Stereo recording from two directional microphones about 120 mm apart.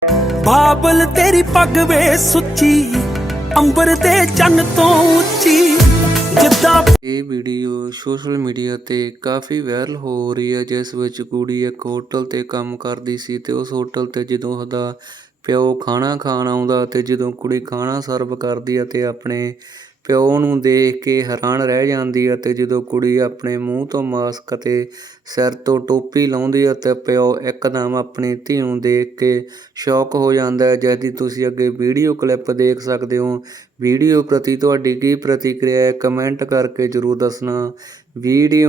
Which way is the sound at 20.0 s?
35° right (ahead or behind).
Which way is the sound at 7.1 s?
35° right (ahead or behind).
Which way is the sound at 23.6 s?
15° right (ahead or behind).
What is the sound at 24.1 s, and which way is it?
Speech, 35° right (ahead or behind).